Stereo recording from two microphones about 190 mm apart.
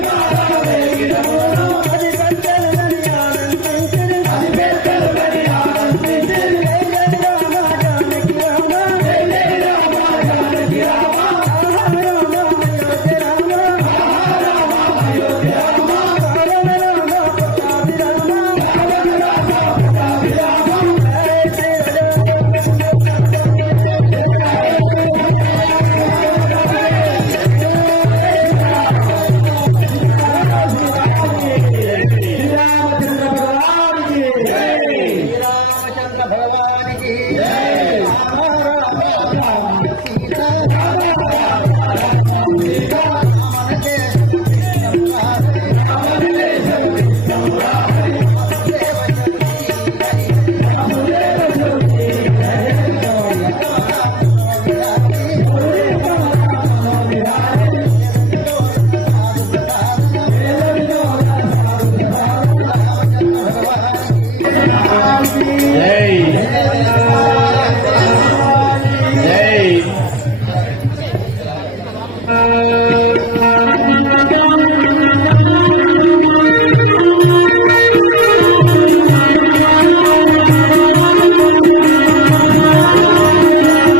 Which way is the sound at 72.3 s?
50° right (ahead or behind).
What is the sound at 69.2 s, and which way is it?
Music, 50° right (ahead or behind).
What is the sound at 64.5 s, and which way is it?
Music, 55° right (ahead or behind).